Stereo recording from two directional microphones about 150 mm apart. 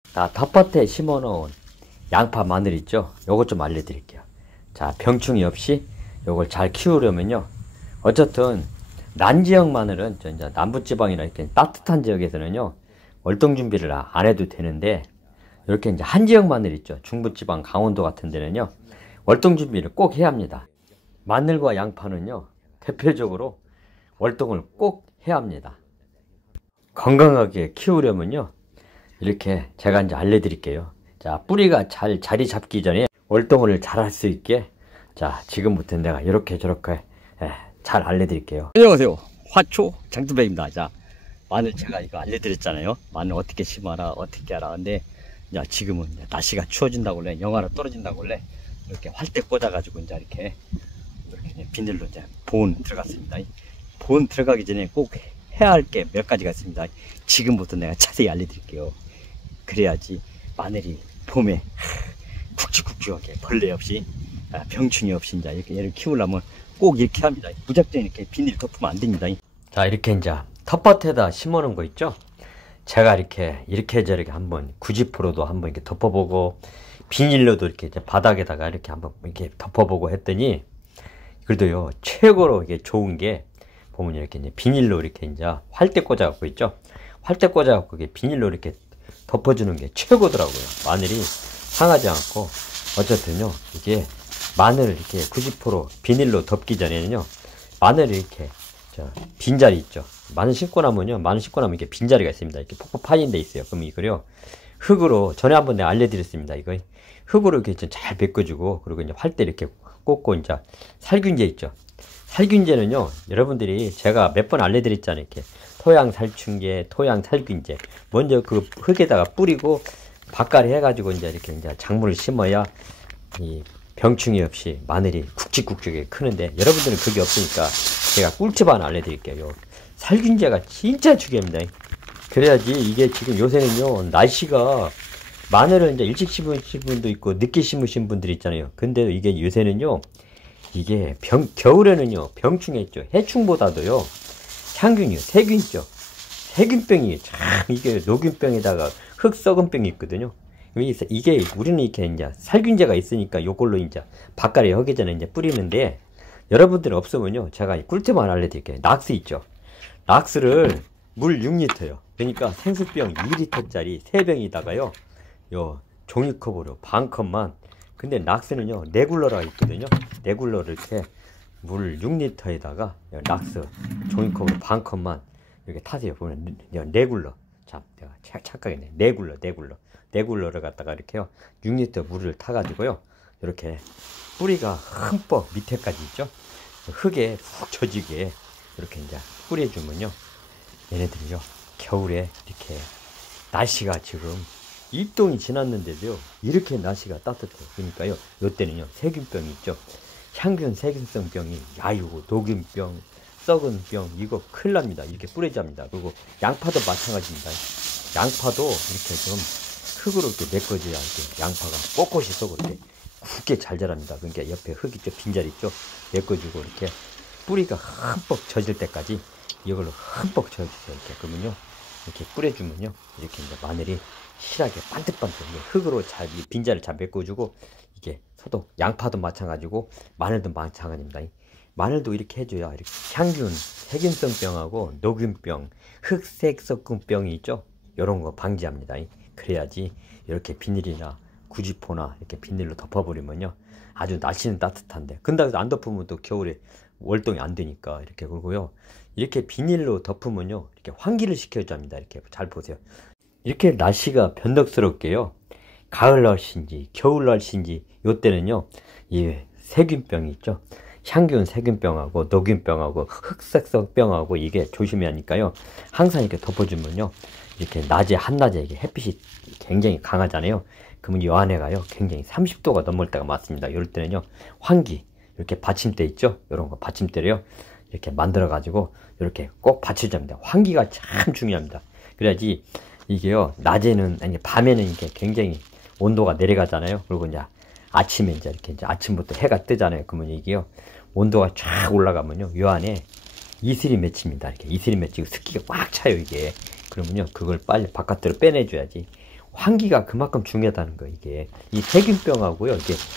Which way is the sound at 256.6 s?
5° left (ahead or behind).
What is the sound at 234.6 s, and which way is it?
Speech, 10° left (ahead or behind).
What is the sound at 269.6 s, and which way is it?
Speech, 20° left (ahead or behind).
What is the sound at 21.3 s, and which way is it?
Speech, centre (ahead or behind).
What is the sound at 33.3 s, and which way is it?
Speech, 15° left (ahead or behind).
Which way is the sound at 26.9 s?
5° left (ahead or behind).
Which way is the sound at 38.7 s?
15° right (ahead or behind).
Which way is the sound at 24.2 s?
Centre (ahead or behind).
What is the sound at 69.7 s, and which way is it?
Speech, 10° left (ahead or behind).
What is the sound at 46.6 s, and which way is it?
Speech, 10° right (ahead or behind).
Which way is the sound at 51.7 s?
15° right (ahead or behind).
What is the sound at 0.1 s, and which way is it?
Speech, 10° left (ahead or behind).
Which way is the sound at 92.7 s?
Centre (ahead or behind).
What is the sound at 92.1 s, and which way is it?
Speech, 25° left (ahead or behind).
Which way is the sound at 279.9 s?
10° left (ahead or behind).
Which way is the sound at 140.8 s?
10° left (ahead or behind).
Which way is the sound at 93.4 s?
Centre (ahead or behind).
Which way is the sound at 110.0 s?
15° left (ahead or behind).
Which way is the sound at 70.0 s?
10° left (ahead or behind).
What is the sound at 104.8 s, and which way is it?
Speech, 5° left (ahead or behind).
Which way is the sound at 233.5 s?
25° left (ahead or behind).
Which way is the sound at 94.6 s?
10° left (ahead or behind).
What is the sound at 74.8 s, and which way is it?
Speech, centre (ahead or behind).